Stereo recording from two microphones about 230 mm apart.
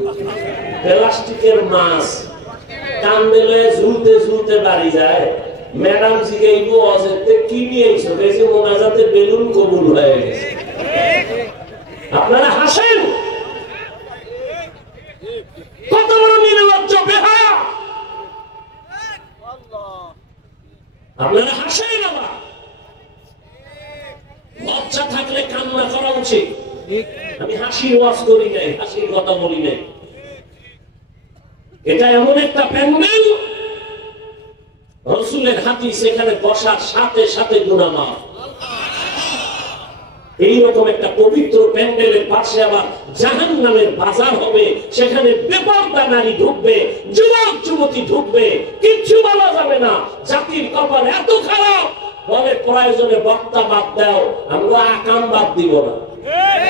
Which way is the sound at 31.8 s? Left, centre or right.
Right.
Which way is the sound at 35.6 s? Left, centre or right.
Right.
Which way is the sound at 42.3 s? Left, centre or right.
Right.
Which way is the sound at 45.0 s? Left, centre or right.
Right.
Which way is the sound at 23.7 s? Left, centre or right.
Left.